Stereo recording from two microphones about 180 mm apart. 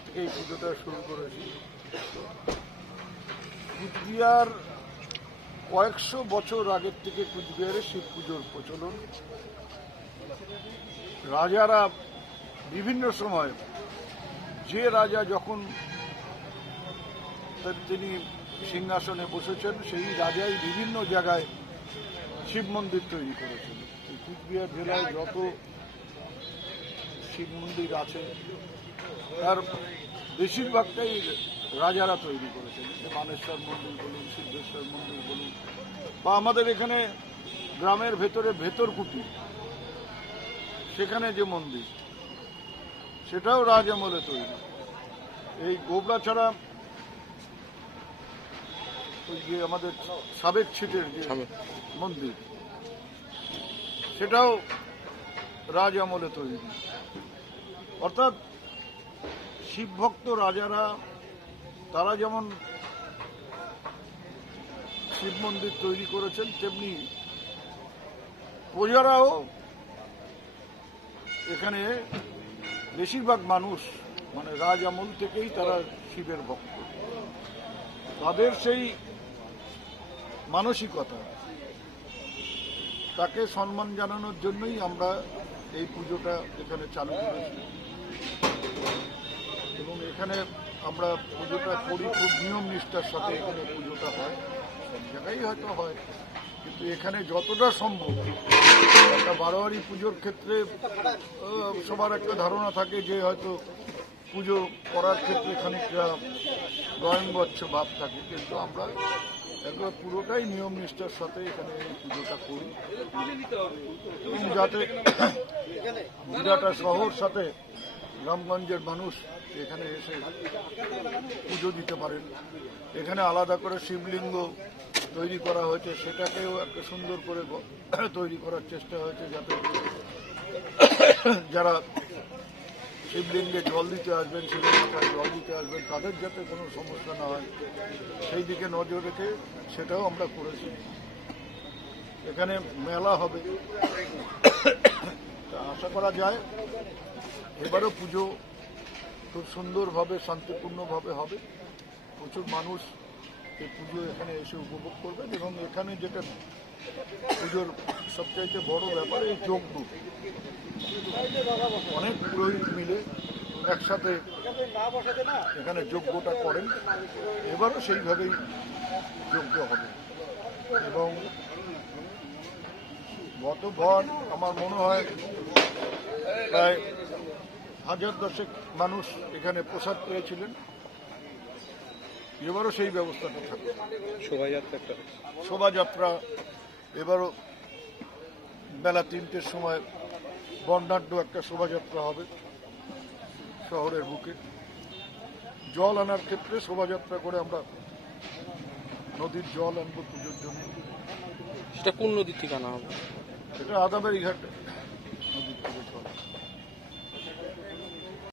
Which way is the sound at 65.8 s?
10° left (ahead or behind).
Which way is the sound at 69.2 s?
10° left (ahead or behind).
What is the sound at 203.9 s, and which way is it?
Speech, 25° left (ahead or behind).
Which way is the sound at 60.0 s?
35° left (ahead or behind).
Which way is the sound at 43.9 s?
10° left (ahead or behind).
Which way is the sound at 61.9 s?
35° left (ahead or behind).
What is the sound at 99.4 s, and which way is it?
Speech, 30° left (ahead or behind).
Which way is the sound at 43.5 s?
30° left (ahead or behind).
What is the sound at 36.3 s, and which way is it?
A man's voice, 35° left (ahead or behind).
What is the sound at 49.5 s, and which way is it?
A man's voice, 25° left (ahead or behind).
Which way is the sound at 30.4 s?
35° left (ahead or behind).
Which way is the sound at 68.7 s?
30° left (ahead or behind).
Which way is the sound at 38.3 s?
10° left (ahead or behind).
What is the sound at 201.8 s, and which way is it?
Speech, 30° left (ahead or behind).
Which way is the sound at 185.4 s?
35° left (ahead or behind).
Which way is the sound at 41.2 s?
30° left (ahead or behind).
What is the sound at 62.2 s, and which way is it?
A man's voice, 15° left (ahead or behind).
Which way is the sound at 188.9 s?
25° left (ahead or behind).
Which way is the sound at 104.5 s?
20° left (ahead or behind).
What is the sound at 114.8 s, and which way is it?
Speech, 35° left (ahead or behind).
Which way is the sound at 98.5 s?
50° left (ahead or behind).